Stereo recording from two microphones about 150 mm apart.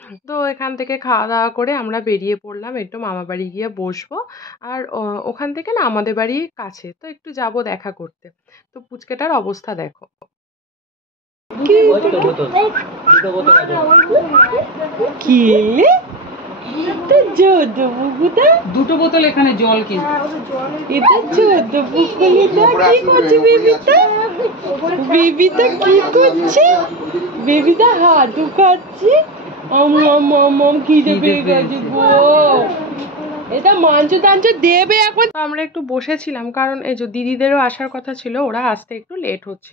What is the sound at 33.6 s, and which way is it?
A woman's voice, 60° right (ahead or behind).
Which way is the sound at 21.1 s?
75° right (ahead or behind).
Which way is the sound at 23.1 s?
90° right.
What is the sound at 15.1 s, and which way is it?
Speech, 70° right (ahead or behind).